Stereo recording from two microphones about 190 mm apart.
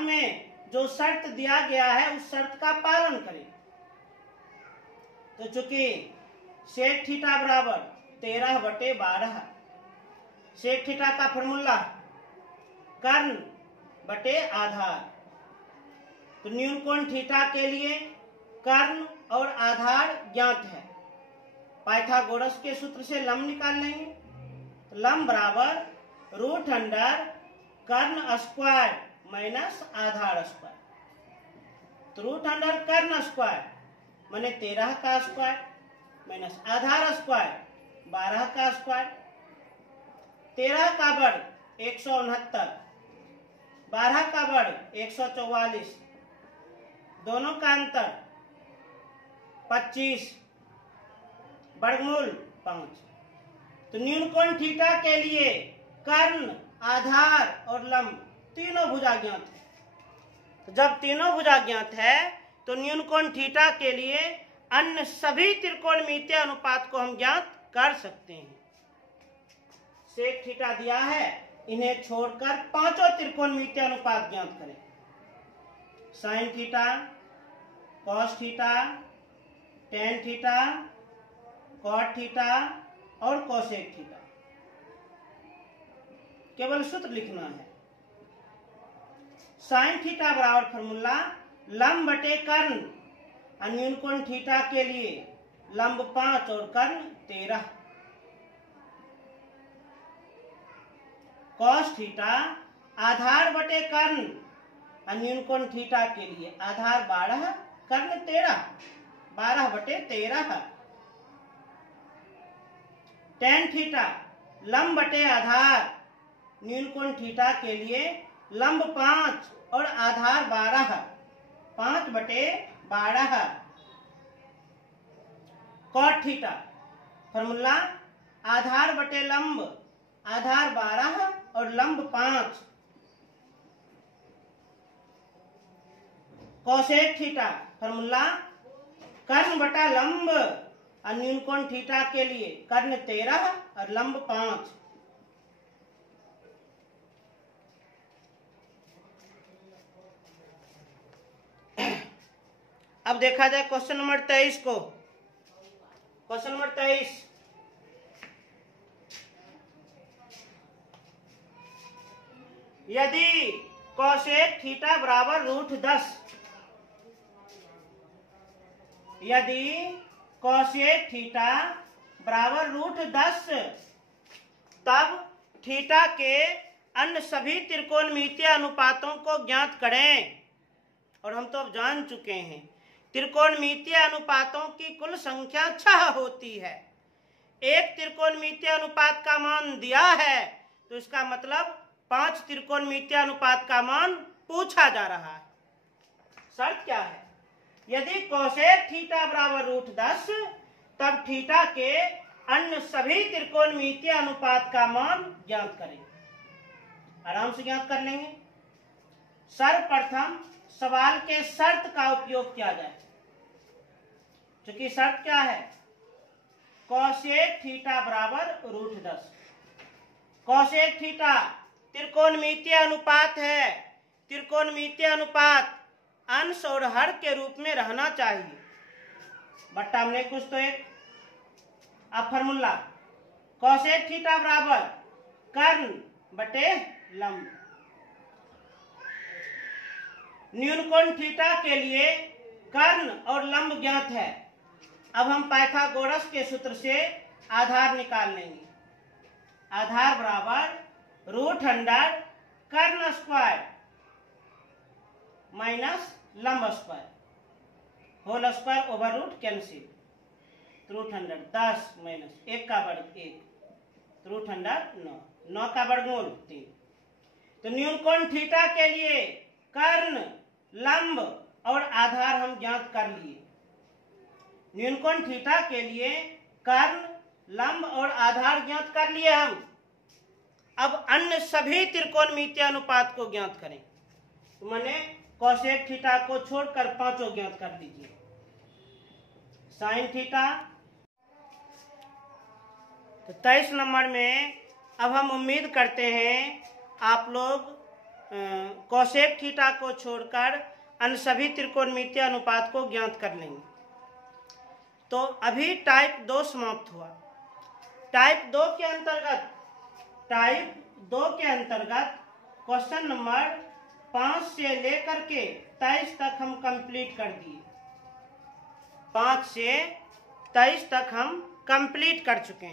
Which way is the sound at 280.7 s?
5° right (ahead or behind).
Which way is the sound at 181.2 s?
Centre (ahead or behind).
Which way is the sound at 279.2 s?
Centre (ahead or behind).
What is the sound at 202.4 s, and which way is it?
A woman's voice, 5° left (ahead or behind).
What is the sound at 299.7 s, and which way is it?
Speech, 5° left (ahead or behind).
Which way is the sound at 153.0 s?
5° right (ahead or behind).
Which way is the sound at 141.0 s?
20° left (ahead or behind).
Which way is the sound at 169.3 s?
10° left (ahead or behind).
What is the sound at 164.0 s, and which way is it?
A woman's voice, centre (ahead or behind).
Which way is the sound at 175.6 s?
Centre (ahead or behind).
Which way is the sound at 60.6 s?
15° left (ahead or behind).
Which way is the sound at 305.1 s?
Centre (ahead or behind).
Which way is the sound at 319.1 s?
Centre (ahead or behind).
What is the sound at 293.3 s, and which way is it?
A woman's voice, 10° left (ahead or behind).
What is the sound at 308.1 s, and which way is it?
Speech, centre (ahead or behind).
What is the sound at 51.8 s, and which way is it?
A man's voice, 20° left (ahead or behind).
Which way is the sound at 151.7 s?
5° left (ahead or behind).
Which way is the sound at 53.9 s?
25° left (ahead or behind).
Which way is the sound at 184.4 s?
5° right (ahead or behind).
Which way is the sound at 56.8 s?
20° left (ahead or behind).